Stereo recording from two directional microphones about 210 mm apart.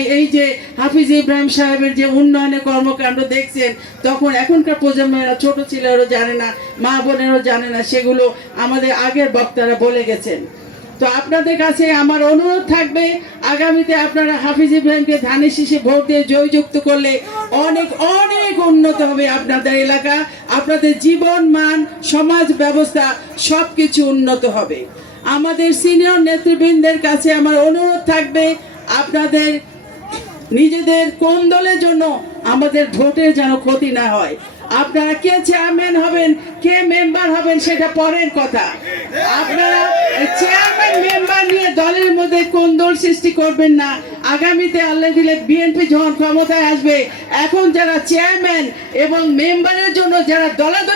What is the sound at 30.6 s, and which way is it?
Speech, 55° left (ahead or behind).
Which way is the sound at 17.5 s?
55° left (ahead or behind).